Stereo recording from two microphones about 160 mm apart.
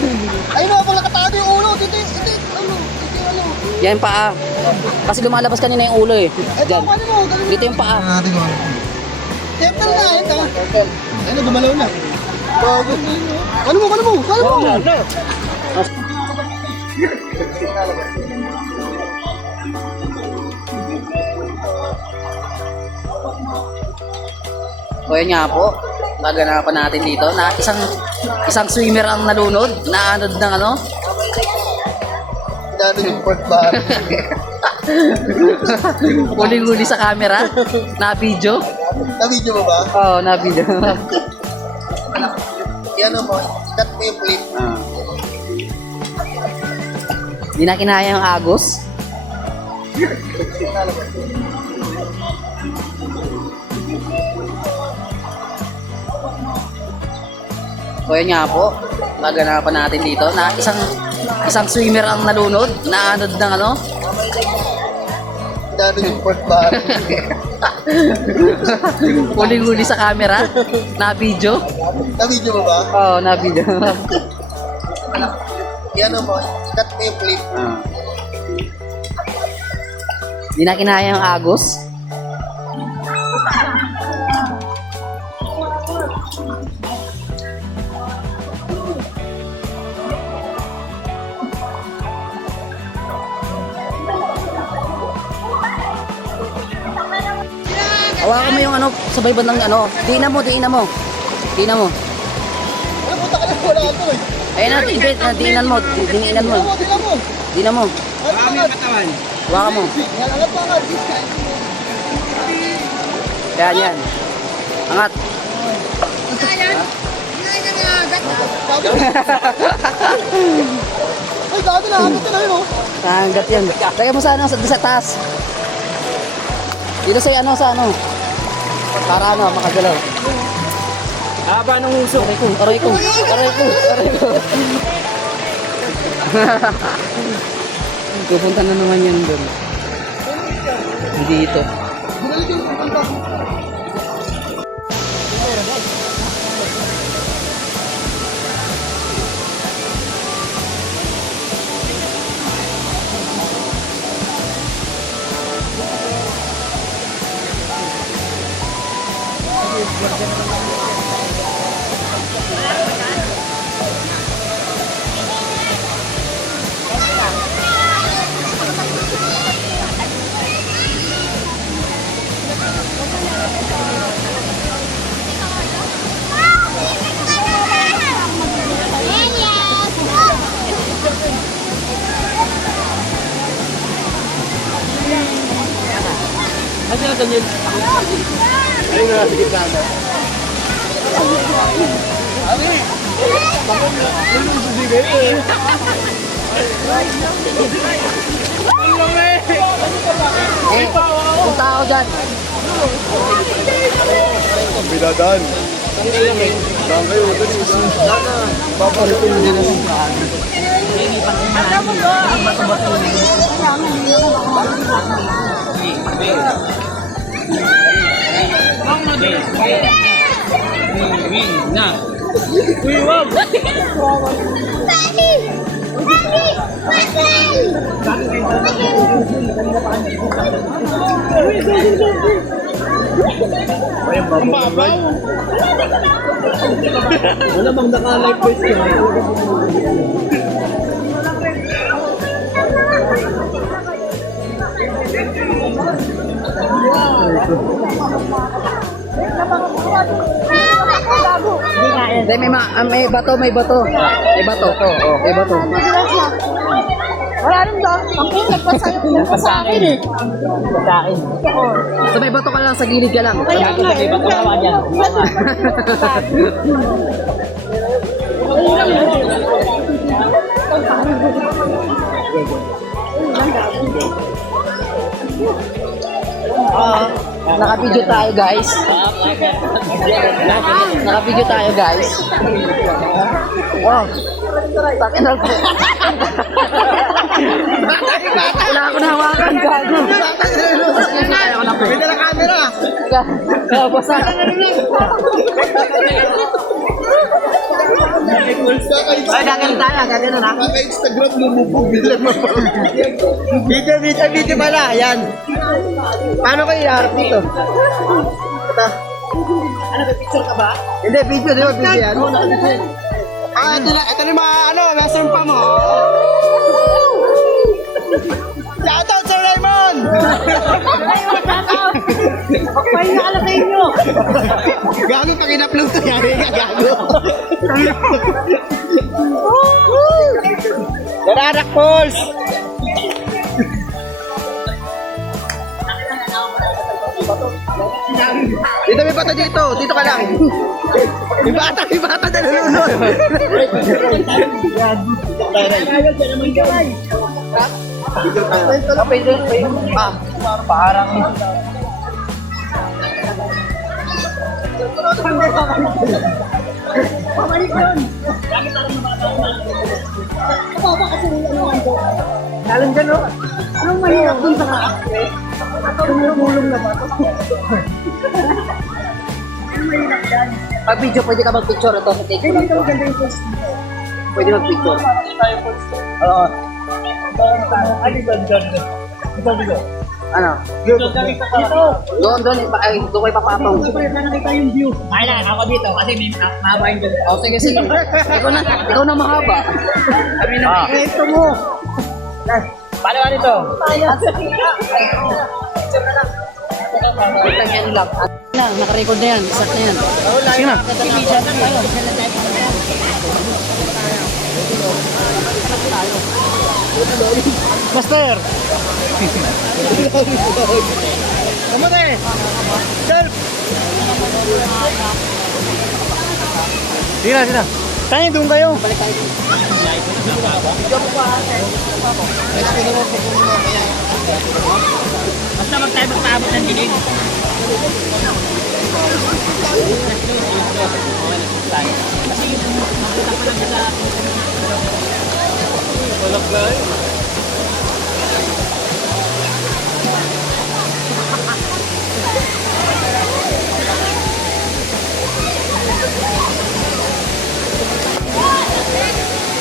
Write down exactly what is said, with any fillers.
Ayun o, pag nakatago yung ulo, dito yung, ito yung, ano, dito yung ano. Yan yung paa. Kasi lumalabas kanina yung ulo eh. Ito, ano mo, dito yung paa. Temple na, ito. Ayun na, gumalaw na. Bago na yun. Ano mo, ano mo, ano mo? Ano mo? O yan nga po, gaganapan natin dito na isang isang swimmer ang nalunod, naanod ng ano? Dati yung port bar. Huling-huli sa camera, na video. Na video mo ba? Oo, na video. Yan mo, cut mo yung plate. Ah. Hindi na kinaya yung agos. O yan nga po, gaganapan natin dito na isang isang swimmer ang nalunod, naanod ng ano? Dati yung port bar. Huling-huli sa camera, na video. Na video mo ba? Oo, na video. Yan mo, cut mo yung plate. Ah. Hindi na kinaya yung agos. Hawakan mo yung ano, sabay ba ng ano, diin na mo, diin na mo. Diin na mo. Ano puta ka na, wala ka to eh. Ayun na, ibit, diinan mo, diinan mo. Diinan mo. Hawakan mo yung katawan. Hawakan mo. Yan, yan. Angat. Ayan. Ayan na, ay, dati na, angat na yun oh. Angat yan. Lagyan mo sa ano, sa taas. Dito sa ano, sa ano. Para ano, makagalaw. Haba ng uso. Aray ko, aray ko, aray ko, aray ko. Pupunta na naman yan doon. Dito. Ano na ganyan? Ayun na, sige ka na. Abi! Bakit na? Ano yung susigay eh? Ang lamig! Eh, kung tao dyan. Binadaan. Ang lamig. Saan kayo? Saan na? Paparito mo din ang saan. Hindi pa naman. Ang masabat mo din. Win na. Uy, wag. Daddy! Daddy! Ay, mababaw. Wala bang naka-live face ka? Hindi, may, ma may bato, may bato. May bato. Oh, may bato. Wala rin doon. Ang kinig pa sa akin. Sa akin eh. Sa akin. So may bato ka lang, sa gilid ka lang. Kaya nga eh. May bato ka lang dyan. Uh, Naka-video tayo guys. Naka-video tayo guys. Oh. Takin ako. Wala ako nahawakan gago. Ayaw na po. May dala camera. Kaya basa. Ay, gagawin tayo. Gagawin na. Maka-Instagram lumubog. Video, video, video pala. Ayan. Paano kayo i-harap dito? Ito. Ano ba? Picture ka ba? Hindi, video. Di ba? Video yan. Ah, ito na. Ito na yung mga ano. Nasaan pa mo? Shout out Sir Raymond! Pagpahin na alam sa inyo! Gago, pag in-upload to, yari ka, gago! Dararak Falls! Dito may bata dito, dito ka lang! May bata, may bata na nalunod! Kapay doon, ah, parang pamalik yun. Ako ba kasi ano ang doon? Alam dyan o? Anong mahirap dun sa ka-actress? Tumulong na ba ito? Anong mahirap dyan? Pag video, pwede ka mag-picture ito sa take. Pwede ka maganda yung post. Pwede mag-picture. Oo. Ano doon doon? Ito dito. Ano? Dito. Doon doon ay doon kay papapang. Para nakita yung view. Ay na, ako dito kasi may mahaba yung doon. Oh, sige sige. Ikaw na, ikaw na mahaba. Kami na ito mo. Paano ba dito? Kita yan lang. Na, naka-record na yan. Start na yan. Sige na. Sige na. Master! Kamuti! Self! Sige na, sige na. Kaya doon kayo. Balik tayo. Basta magtayo magtaabot ng dinig. Kasi yung makita pa lang sa walang gay.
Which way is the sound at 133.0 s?
65° left (ahead or behind).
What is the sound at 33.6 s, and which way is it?
Speech, 5° left (ahead or behind).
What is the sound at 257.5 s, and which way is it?
Speech, 5° left (ahead or behind).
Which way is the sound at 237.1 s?
65° left (ahead or behind).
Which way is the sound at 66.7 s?
5° left (ahead or behind).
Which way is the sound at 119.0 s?
10° left (ahead or behind).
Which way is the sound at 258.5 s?
20° left (ahead or behind).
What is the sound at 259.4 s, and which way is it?
Speech, centre (ahead or behind).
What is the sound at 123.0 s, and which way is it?
Speech, 20° left (ahead or behind).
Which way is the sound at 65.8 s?
25° left (ahead or behind).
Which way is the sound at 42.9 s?
15° left (ahead or behind).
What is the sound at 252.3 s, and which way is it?
Speech, 20° left (ahead or behind).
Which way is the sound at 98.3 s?
15° left (ahead or behind).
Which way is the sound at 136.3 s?
Centre (ahead or behind).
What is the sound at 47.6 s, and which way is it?
A woman's voice, 10° right (ahead or behind).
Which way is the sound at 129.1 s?
25° left (ahead or behind).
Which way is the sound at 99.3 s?
30° left (ahead or behind).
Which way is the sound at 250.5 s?
5° left (ahead or behind).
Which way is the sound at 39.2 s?
20° left (ahead or behind).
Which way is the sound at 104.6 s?
5° left (ahead or behind).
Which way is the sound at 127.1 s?
25° left (ahead or behind).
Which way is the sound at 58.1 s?
Centre (ahead or behind).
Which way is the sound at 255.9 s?
20° right (ahead or behind).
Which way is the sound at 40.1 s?
10° left (ahead or behind).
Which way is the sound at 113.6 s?
10° left (ahead or behind).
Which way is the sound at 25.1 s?
Centre (ahead or behind).